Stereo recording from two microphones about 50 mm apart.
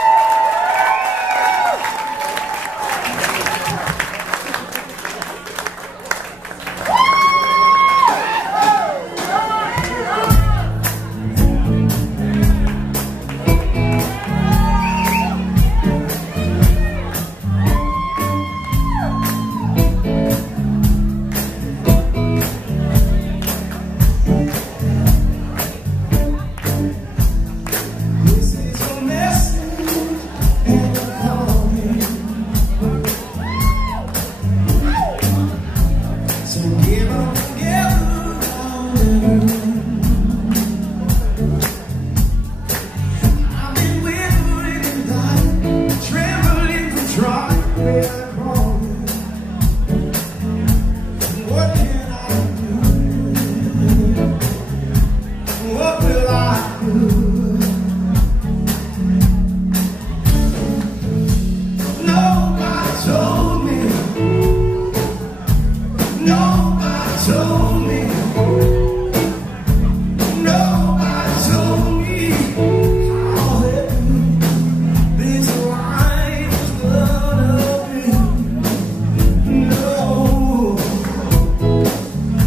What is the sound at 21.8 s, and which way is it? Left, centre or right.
Music, left.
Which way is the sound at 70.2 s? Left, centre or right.
Left.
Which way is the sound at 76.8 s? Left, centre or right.
Left.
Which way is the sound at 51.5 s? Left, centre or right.
Left.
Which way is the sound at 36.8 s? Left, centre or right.
Left.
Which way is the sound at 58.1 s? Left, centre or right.
Centre.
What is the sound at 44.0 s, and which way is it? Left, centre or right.
Music, left.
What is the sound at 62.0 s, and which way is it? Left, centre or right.
Music, left.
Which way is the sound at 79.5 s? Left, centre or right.
Left.